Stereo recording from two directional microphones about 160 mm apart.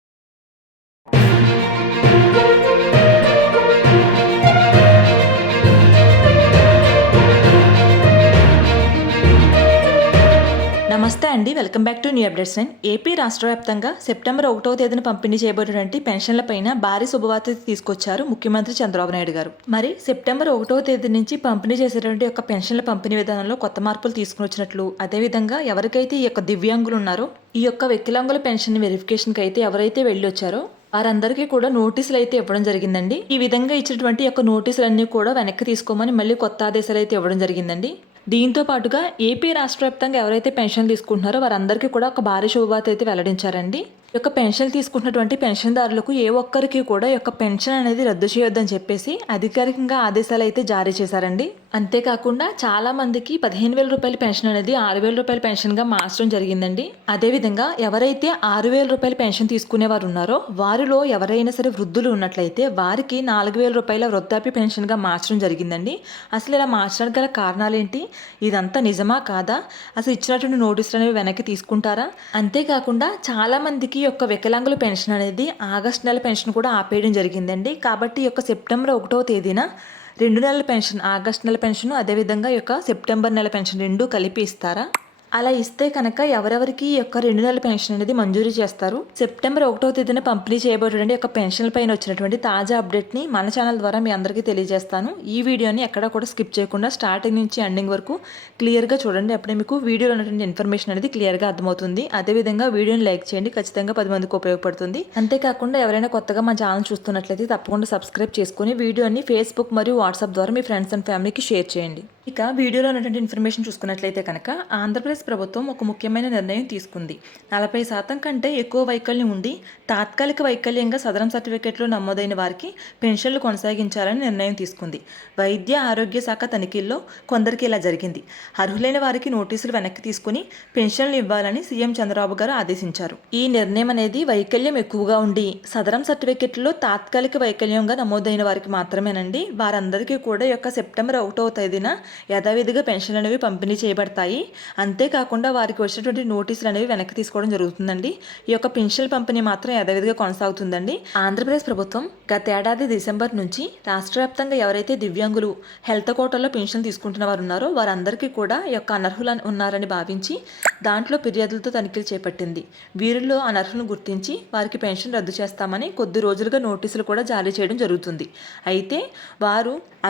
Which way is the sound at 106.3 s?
25° left (ahead or behind).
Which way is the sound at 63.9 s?
25° left (ahead or behind).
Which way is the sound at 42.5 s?
30° left (ahead or behind).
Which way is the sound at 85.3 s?
20° left (ahead or behind).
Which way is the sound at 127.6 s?
20° left (ahead or behind).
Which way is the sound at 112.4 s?
20° left (ahead or behind).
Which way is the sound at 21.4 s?
25° left (ahead or behind).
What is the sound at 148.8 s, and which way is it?
A woman's voice, 30° left (ahead or behind).